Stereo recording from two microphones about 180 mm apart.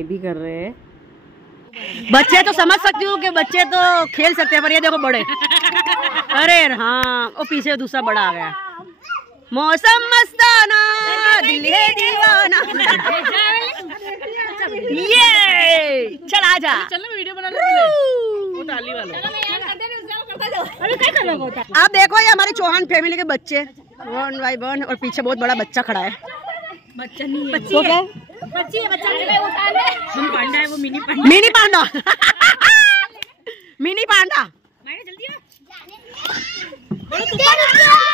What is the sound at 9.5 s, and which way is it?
Speech, 5° left (ahead or behind).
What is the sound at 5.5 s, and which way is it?
Snicker, 60° left (ahead or behind).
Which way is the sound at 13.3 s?
60° left (ahead or behind).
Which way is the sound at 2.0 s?
5° left (ahead or behind).